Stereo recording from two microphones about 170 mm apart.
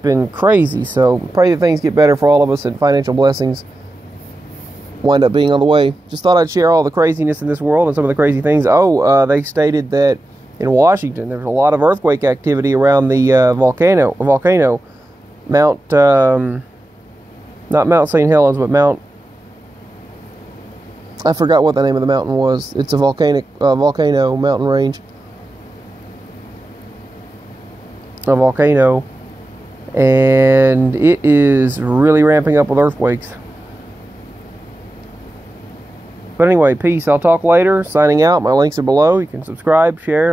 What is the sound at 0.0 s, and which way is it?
Speech, 20° right (ahead or behind).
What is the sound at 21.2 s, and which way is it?
Speech, 25° right (ahead or behind).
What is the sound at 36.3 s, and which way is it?
Speech, 10° right (ahead or behind).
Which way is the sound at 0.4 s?
10° right (ahead or behind).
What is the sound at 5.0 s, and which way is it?
Speech, 25° right (ahead or behind).